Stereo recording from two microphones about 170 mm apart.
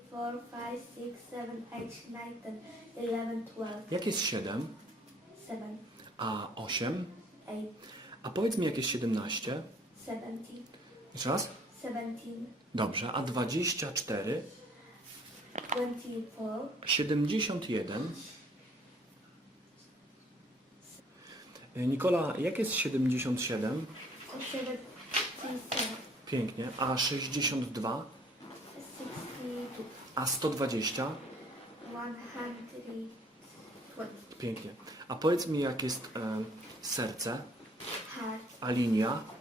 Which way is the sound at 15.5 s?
40° right (ahead or behind).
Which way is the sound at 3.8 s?
25° right (ahead or behind).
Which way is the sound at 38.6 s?
20° right (ahead or behind).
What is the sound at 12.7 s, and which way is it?
Speech, 30° right (ahead or behind).